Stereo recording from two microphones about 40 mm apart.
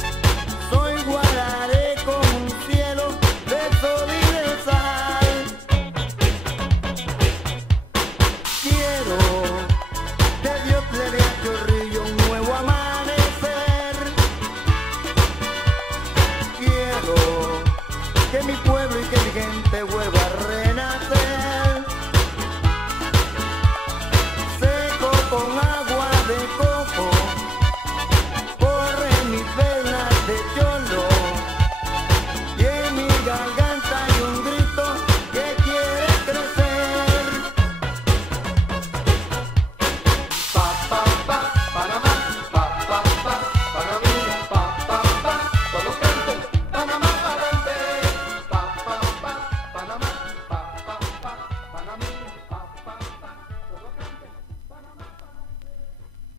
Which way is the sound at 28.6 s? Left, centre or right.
Centre.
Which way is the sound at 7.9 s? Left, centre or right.
Centre.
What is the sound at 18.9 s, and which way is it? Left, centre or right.
Music, right.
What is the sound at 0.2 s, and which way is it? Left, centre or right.
Music, centre.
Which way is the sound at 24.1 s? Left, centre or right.
Centre.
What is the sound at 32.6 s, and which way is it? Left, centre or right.
Music, centre.